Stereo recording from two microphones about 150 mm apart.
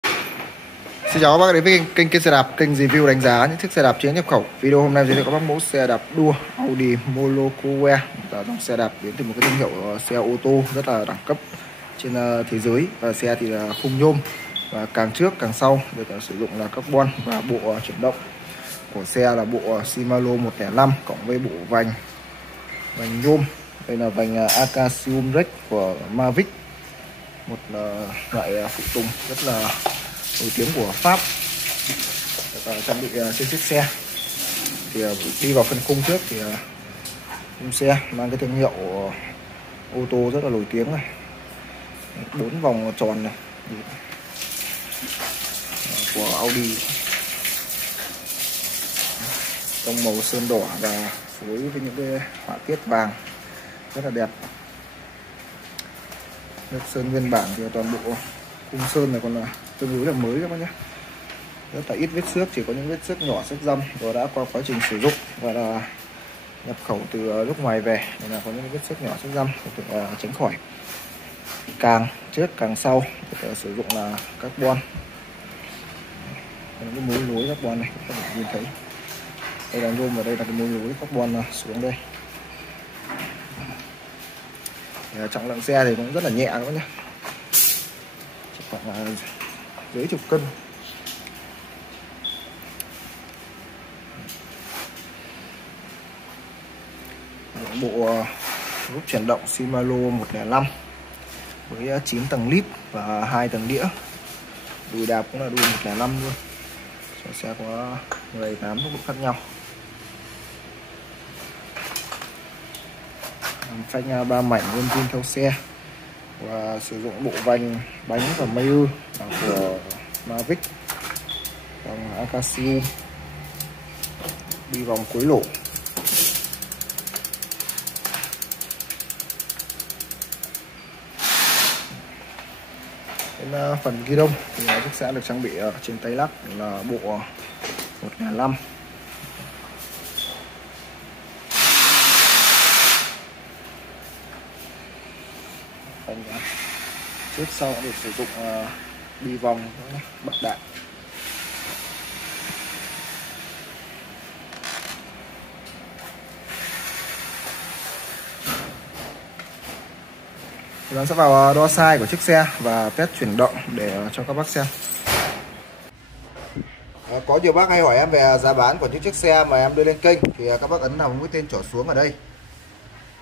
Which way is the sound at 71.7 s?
10° left (ahead or behind).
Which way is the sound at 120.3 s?
10° left (ahead or behind).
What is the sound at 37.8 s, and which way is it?
Speech, 10° left (ahead or behind).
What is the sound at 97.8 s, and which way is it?
Speech, centre (ahead or behind).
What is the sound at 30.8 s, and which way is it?
Speech, 10° left (ahead or behind).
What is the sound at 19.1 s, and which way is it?
Speech, 20° right (ahead or behind).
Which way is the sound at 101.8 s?
20° left (ahead or behind).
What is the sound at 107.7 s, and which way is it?
Speech, 10° right (ahead or behind).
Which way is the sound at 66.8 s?
15° left (ahead or behind).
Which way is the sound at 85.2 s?
10° left (ahead or behind).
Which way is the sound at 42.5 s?
5° left (ahead or behind).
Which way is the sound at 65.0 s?
10° left (ahead or behind).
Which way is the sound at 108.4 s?
15° right (ahead or behind).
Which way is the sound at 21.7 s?
15° right (ahead or behind).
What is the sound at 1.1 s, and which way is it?
Speech, centre (ahead or behind).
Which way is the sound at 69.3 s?
Centre (ahead or behind).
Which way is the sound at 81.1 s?
5° left (ahead or behind).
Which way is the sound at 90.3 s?
35° left (ahead or behind).